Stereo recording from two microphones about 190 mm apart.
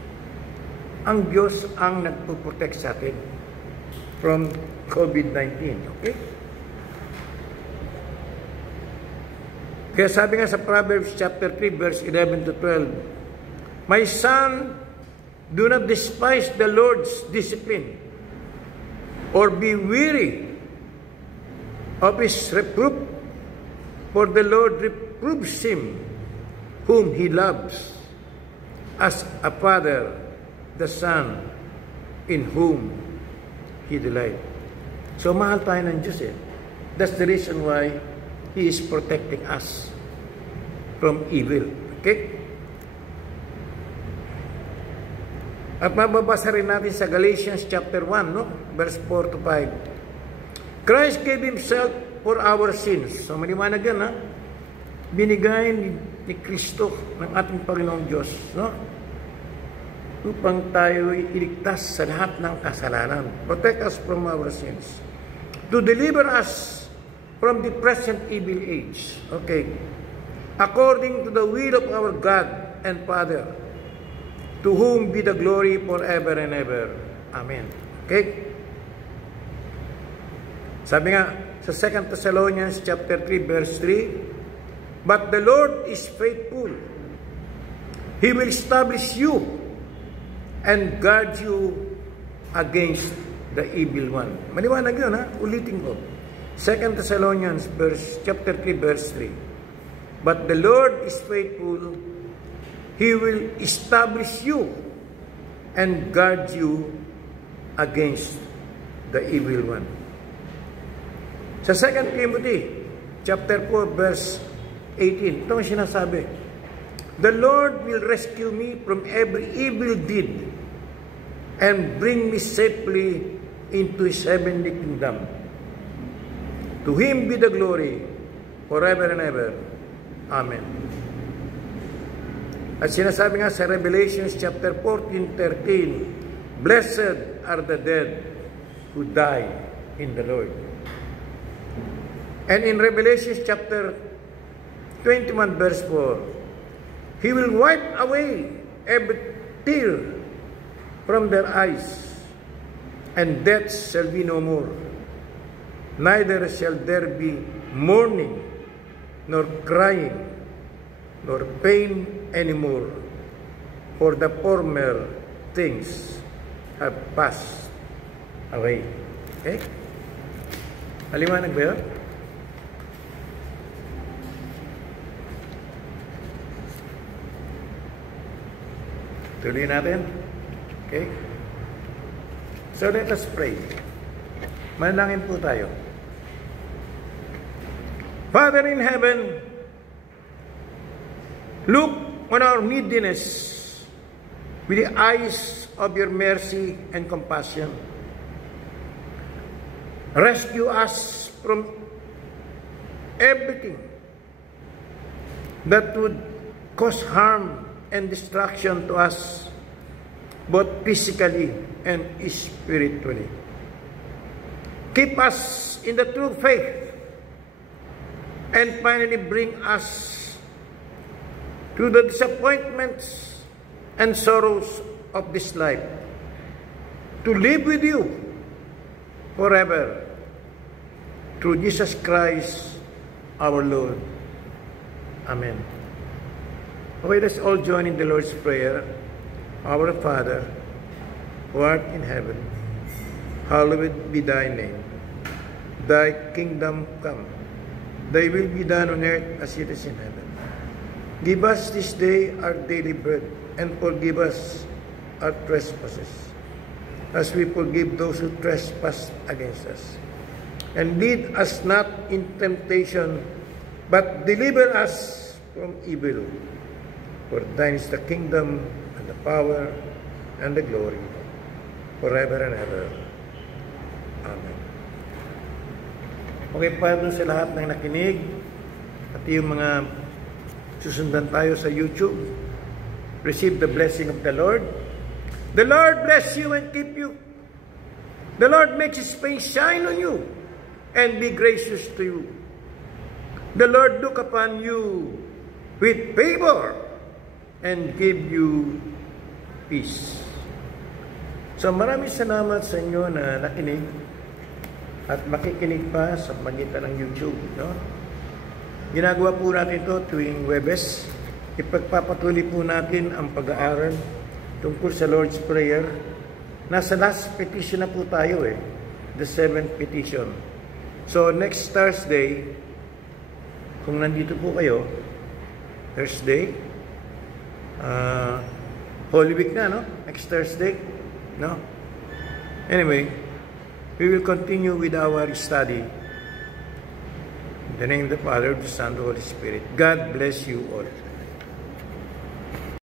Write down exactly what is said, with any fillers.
Ang Diyos ang nagpo-protect sa atin from COVID nineteen. Okay? Kaya sabi nga sa Proverbs chapter three, verse eleven to twelve, "My son, do not despise the Lord's discipline, or be weary of his reproof, for the Lord reproves him whom he loves, as a father the son in whom he delights." So mahal tayo ng Diyos eh. That's the reason why He is protecting us from evil. Okay? At mababasa rin natin sa Galatians chapter one, no? Verse four to five. Christ gave Himself for our sins. So maliwanag yan, ha? Binigay ni, ni Kristo ng ating Panginoong Diyos, no? Upang tayo iligtas sa lahat ng kasalanan. Protect us from our sins. To deliver us from the present evil age. Okay. According to the will of our God and Father, to whom be the glory forever and ever. Amen. Okay? Sabi nga, sa Second Thessalonians chapter three, verse three, "But the Lord is faithful. He will establish you and guard you against the evil one." Maliwanag yun, ha? Ulitin ko. Second Thessalonians verse, chapter three, verse three. "But the Lord is faithful. He will establish you and guard you against the evil one." Sa Second Timothy chapter four, verse eighteen, ito ang sinasabi, "The Lord will rescue me from every evil deed and bring me safely into His heavenly kingdom. To Him be the glory forever and ever. Amen." At sinasabi nga sa Revelations chapter fourteen, thirteen, "Blessed are the dead who die in the Lord." And in Revelations chapter twenty-one, verse four, "He will wipe away every tear from their eyes, and death shall be no more. Neither shall there be mourning, nor crying, nor pain anymore, for the former things have passed away." Okay? Maliwanag ba yun? Tuloy natin. Okay? So let us pray. Manalangin po tayo. Father in heaven, Look on our neediness with the eyes of your mercy and compassion. Rescue us from everything that would cause harm and destruction to us, both physically and spiritually. Keep us in the true faith, and finally bring us to the disappointments and sorrows of this life, to live with you forever, through Jesus Christ our Lord. Amen. Okay, let's all join in the Lord's Prayer. Our Father, who art in heaven, hallowed be thy name. Thy kingdom come. Thy will be done on earth as it is in heaven. Give us this day our daily bread, and forgive us our trespasses, as we forgive those who trespass against us. And lead us not in temptation, but deliver us from evil. For thine is the kingdom, and the power, and the glory, forever and ever. Amen. Okay, para sa lahat ng nakinig, at yung mga susundan tayo sa YouTube, receive the blessing of the Lord. The Lord bless you and keep you. The Lord makes His face shine on you and be gracious to you. The Lord look upon you with favor and give you peace. So maraming salamat sa inyo na nakinig at makikinig pa sa pagitan ng YouTube, no? Ginagawa po natin ito tuwing Huwebes. Ipagpapatuloy po natin ang pag-aaral tungkol sa Lord's Prayer. Nasa last petition na po tayo eh. The seventh petition. So next Thursday, kung nandito po kayo, Thursday, uh, Holy Week na, no? Next Thursday, no? Anyway, we will continue with our study. In the name of the Father, the Son, and the Holy Spirit. God bless you all.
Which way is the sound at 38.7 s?
10° right (ahead or behind).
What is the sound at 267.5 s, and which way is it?
A man's voice, 20° right (ahead or behind).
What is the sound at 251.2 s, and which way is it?
Speech, 15° right (ahead or behind).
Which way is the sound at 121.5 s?
15° right (ahead or behind).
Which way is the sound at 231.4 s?
10° right (ahead or behind).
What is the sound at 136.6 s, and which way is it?
A man's voice, 15° right (ahead or behind).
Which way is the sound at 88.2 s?
15° right (ahead or behind).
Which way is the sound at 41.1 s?
10° right (ahead or behind).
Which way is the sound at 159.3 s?
15° right (ahead or behind).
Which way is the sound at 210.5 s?
10° right (ahead or behind).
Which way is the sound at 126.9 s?
15° right (ahead or behind).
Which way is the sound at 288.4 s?
10° right (ahead or behind).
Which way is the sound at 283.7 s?
10° right (ahead or behind).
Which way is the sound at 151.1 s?
15° right (ahead or behind).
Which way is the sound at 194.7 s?
10° right (ahead or behind).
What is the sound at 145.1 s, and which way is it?
A man's voice, 15° right (ahead or behind).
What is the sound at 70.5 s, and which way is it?
A man's voice, 15° right (ahead or behind).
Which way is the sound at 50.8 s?
15° right (ahead or behind).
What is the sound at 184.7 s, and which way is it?
A man's voice, 10° right (ahead or behind).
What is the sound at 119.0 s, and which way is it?
A man's voice, 15° right (ahead or behind).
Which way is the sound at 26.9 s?
10° right (ahead or behind).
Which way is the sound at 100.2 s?
15° right (ahead or behind).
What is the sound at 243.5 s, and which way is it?
A man's voice, 15° right (ahead or behind).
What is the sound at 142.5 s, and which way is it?
A man's voice, 15° right (ahead or behind).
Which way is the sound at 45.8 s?
10° right (ahead or behind).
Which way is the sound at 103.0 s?
15° right (ahead or behind).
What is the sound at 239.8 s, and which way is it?
A man's voice, 15° right (ahead or behind).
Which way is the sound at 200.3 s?
10° right (ahead or behind).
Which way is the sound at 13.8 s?
10° right (ahead or behind).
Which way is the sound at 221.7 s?
10° right (ahead or behind).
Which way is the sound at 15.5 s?
10° right (ahead or behind).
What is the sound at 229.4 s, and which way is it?
A man's voice, 10° right (ahead or behind).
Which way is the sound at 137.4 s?
15° right (ahead or behind).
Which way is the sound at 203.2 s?
10° right (ahead or behind).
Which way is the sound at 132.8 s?
15° right (ahead or behind).